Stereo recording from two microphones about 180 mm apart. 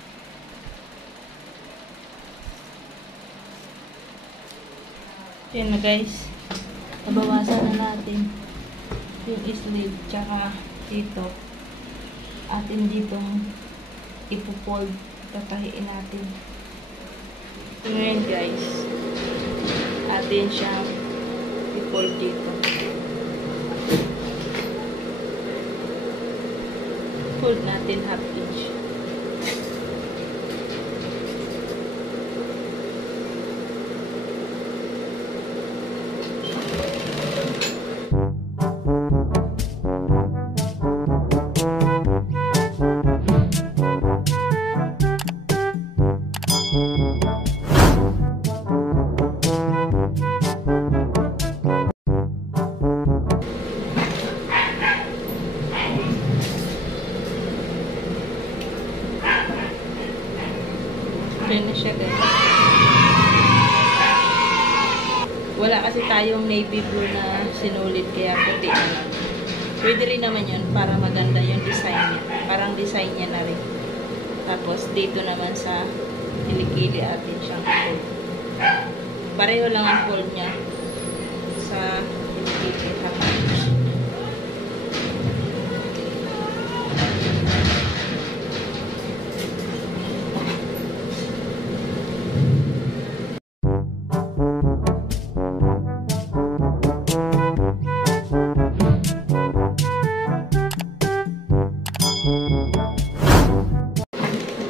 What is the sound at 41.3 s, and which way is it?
Brass instrument, centre (ahead or behind).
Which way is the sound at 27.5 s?
35° right (ahead or behind).